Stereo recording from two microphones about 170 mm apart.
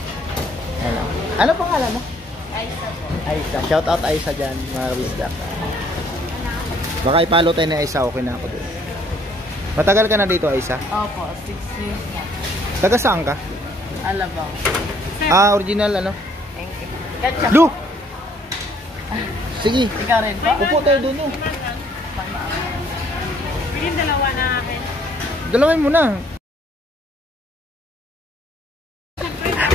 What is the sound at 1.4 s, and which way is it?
Speech, 5° right (ahead or behind).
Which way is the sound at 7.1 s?
35° right (ahead or behind).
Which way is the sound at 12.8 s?
15° right (ahead or behind).